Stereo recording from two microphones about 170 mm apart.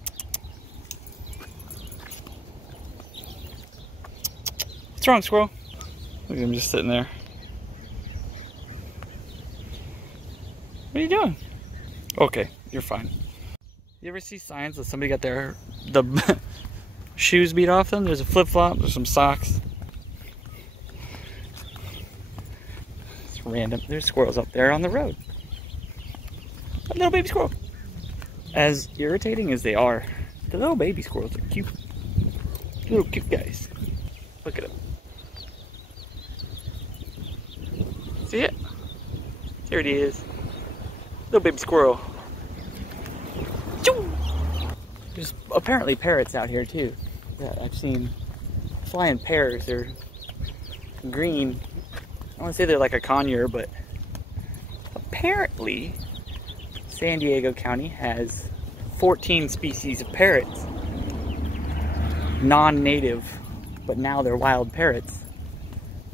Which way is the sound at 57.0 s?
10° left (ahead or behind).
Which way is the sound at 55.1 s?
10° left (ahead or behind).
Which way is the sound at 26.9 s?
Centre (ahead or behind).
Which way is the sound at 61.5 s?
65° left (ahead or behind).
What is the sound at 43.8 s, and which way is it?
Vehicle, 5° right (ahead or behind).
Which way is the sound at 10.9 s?
10° right (ahead or behind).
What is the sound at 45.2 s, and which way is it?
Speech, 10° left (ahead or behind).